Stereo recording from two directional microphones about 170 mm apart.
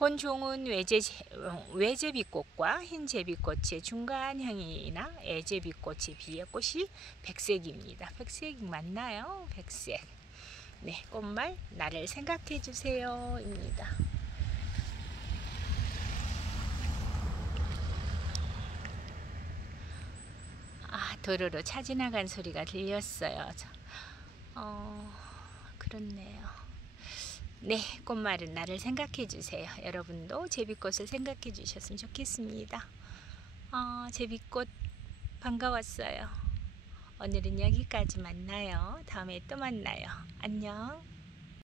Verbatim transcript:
혼종은 외제, 외제비꽃과 흰제비꽃의 중간 향이나 애제비꽃에 비해 꽃이 백색입니다. 백색 맞나요? 백색. 네, 꽃말 나를 생각해 주세요 입니다. 아, 도로로 차 지나간 소리가 들렸어요. 어, 그렇네요. 네, 꽃말은 나를 생각해 주세요. 여러분도 제비꽃을 생각해 주셨으면 좋겠습니다. 어, 제비꽃 반가웠어요. 오늘은 여기까지 만나요. 다음에 또 만나요. 안녕.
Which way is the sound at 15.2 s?
90° left.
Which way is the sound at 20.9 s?
Centre (ahead or behind).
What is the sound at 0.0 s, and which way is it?
Speech, 5° left (ahead or behind).